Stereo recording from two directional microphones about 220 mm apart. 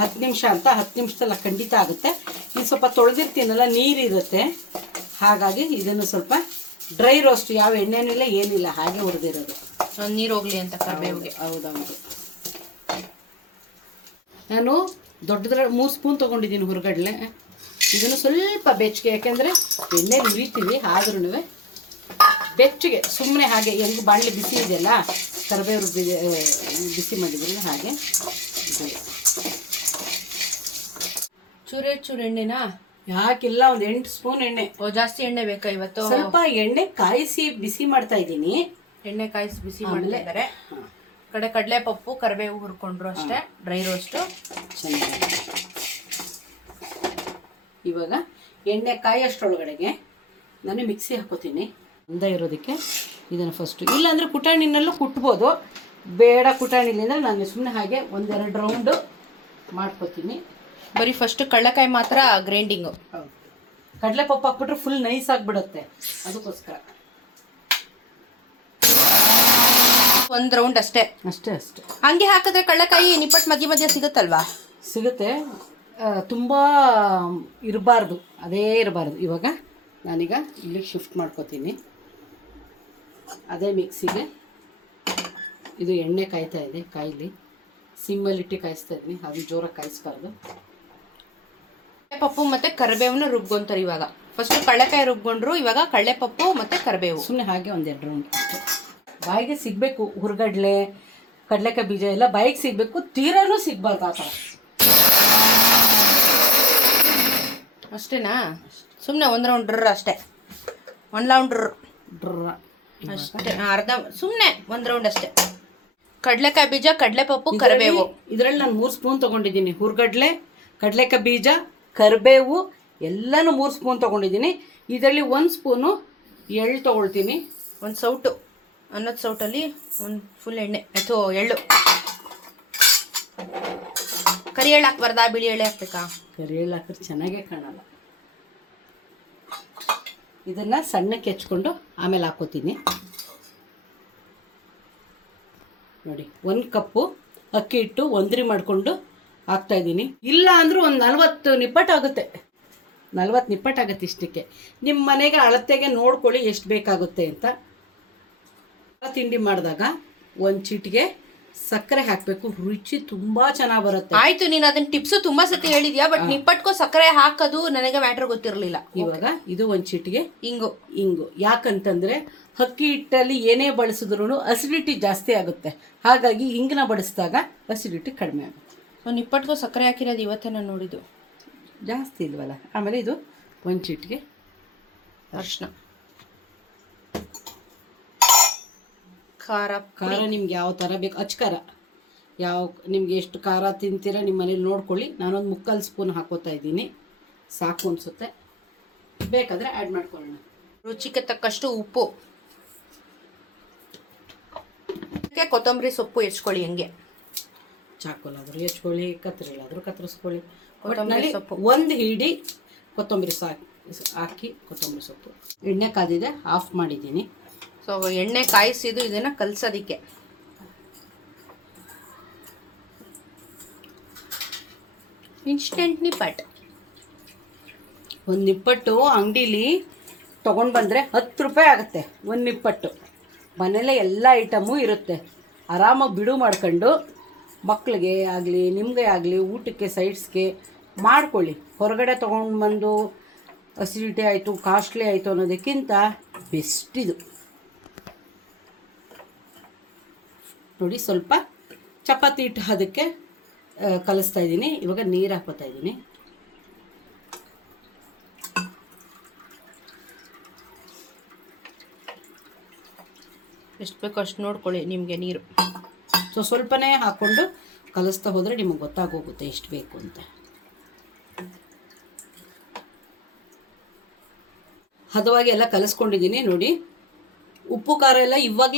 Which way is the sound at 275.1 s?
45° left (ahead or behind).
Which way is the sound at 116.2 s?
Centre (ahead or behind).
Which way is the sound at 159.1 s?
50° left (ahead or behind).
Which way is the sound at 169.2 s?
45° left (ahead or behind).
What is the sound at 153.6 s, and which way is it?
Speech, 45° left (ahead or behind).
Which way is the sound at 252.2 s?
50° left (ahead or behind).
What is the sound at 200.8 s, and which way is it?
Speech, centre (ahead or behind).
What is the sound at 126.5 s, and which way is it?
Speech, 40° left (ahead or behind).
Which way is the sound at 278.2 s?
45° left (ahead or behind).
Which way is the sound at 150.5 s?
45° left (ahead or behind).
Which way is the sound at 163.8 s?
Centre (ahead or behind).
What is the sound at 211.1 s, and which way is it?
Speech, 45° left (ahead or behind).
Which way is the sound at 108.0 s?
15° left (ahead or behind).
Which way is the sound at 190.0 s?
45° left (ahead or behind).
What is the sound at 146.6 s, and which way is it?
Speech, 30° left (ahead or behind).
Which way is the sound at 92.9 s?
15° left (ahead or behind).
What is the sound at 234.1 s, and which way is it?
Speech, 10° right (ahead or behind).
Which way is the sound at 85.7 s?
45° left (ahead or behind).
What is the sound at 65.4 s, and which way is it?
Speech, centre (ahead or behind).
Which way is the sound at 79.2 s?
15° left (ahead or behind).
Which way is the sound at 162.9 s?
45° left (ahead or behind).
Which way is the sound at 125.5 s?
30° left (ahead or behind).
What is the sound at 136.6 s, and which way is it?
Speech, 45° left (ahead or behind).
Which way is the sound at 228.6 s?
45° left (ahead or behind).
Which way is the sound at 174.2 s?
Centre (ahead or behind).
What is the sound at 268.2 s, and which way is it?
Speech, 45° left (ahead or behind).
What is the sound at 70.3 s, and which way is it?
A woman's voice, 15° left (ahead or behind).